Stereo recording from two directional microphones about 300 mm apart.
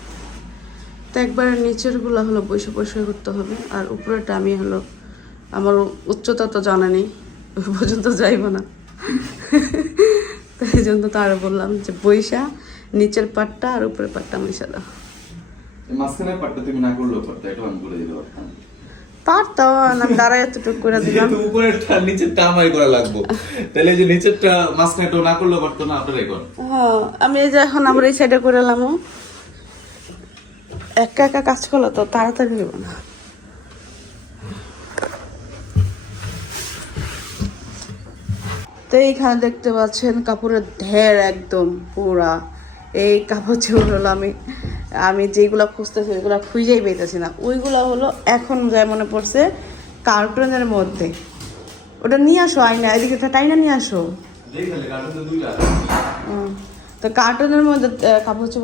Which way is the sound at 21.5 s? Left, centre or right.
Right.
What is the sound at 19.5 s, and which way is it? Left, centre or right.
A woman's voice, centre.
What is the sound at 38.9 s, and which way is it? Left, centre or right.
A woman's voice, centre.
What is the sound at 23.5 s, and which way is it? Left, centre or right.
A man's voice, right.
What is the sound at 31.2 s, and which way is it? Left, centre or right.
A woman's voice, centre.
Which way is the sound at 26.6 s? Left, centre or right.
Right.